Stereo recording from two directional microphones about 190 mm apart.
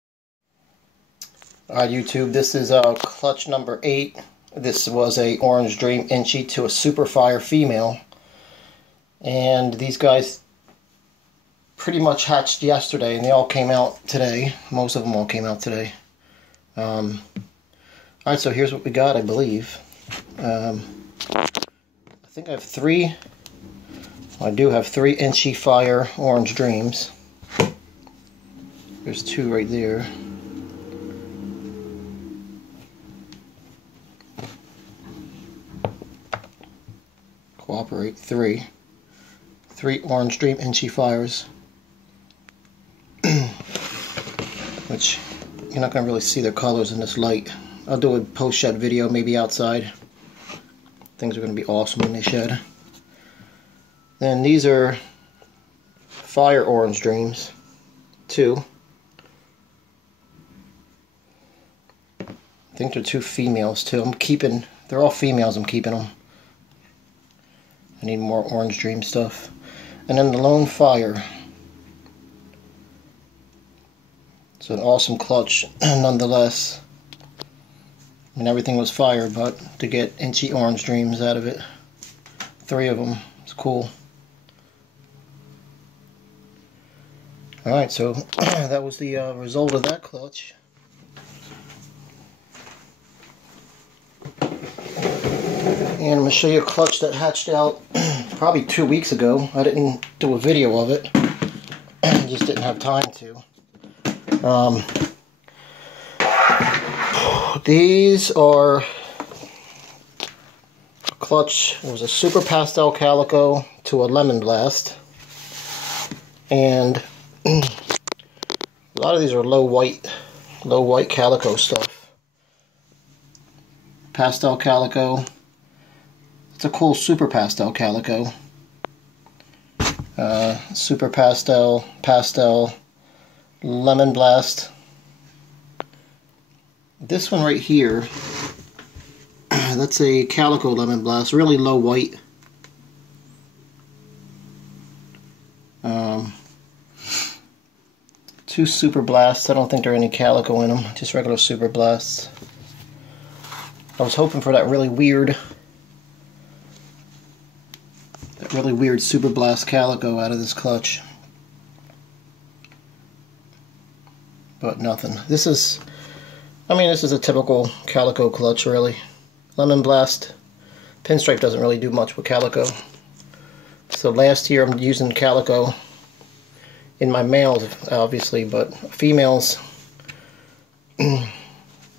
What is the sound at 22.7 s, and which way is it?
Speech, centre (ahead or behind).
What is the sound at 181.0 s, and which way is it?
Throat clearing, 5° left (ahead or behind).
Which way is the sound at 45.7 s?
Centre (ahead or behind).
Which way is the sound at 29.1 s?
Centre (ahead or behind).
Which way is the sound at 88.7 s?
10° right (ahead or behind).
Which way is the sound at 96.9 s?
25° right (ahead or behind).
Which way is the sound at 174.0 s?
15° left (ahead or behind).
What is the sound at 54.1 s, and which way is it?
Speech, centre (ahead or behind).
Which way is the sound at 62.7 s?
Centre (ahead or behind).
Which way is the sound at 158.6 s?
10° left (ahead or behind).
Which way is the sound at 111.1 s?
10° left (ahead or behind).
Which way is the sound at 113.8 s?
10° left (ahead or behind).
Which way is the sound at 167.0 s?
15° left (ahead or behind).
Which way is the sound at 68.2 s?
5° left (ahead or behind).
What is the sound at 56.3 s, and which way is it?
Speech, centre (ahead or behind).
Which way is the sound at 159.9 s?
5° left (ahead or behind).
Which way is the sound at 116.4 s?
10° left (ahead or behind).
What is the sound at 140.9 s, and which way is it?
Speech, centre (ahead or behind).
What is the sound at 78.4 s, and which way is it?
Speech, centre (ahead or behind).